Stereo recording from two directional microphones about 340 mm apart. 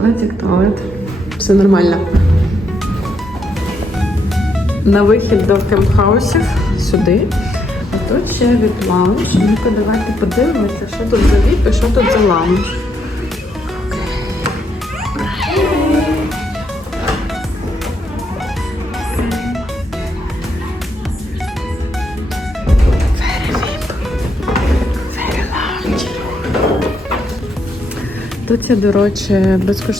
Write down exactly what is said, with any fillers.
Туалет, туалет. Все нормально. На вихід до кемпхаусів сюди. А тут ще віп-лаунж. Ну-ка, давайте подивимося, що тут за віп і що тут за лаунж. Тут є, до речі, безкоштовно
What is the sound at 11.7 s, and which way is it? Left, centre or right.
Speech, centre.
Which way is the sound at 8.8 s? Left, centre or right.
Centre.